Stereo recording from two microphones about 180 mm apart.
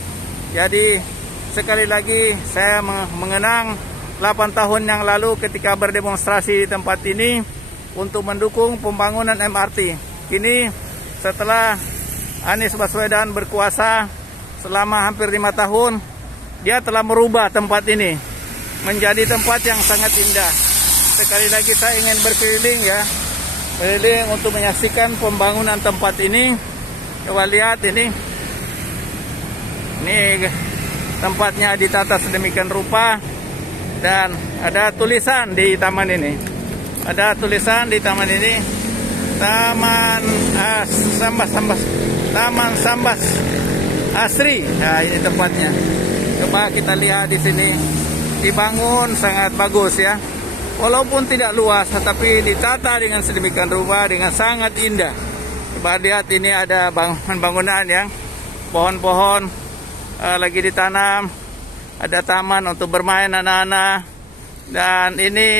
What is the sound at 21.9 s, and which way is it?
Speech, 20° left (ahead or behind).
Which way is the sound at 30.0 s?
15° left (ahead or behind).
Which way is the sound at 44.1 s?
15° left (ahead or behind).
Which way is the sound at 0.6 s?
20° left (ahead or behind).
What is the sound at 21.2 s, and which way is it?
Speech, 10° left (ahead or behind).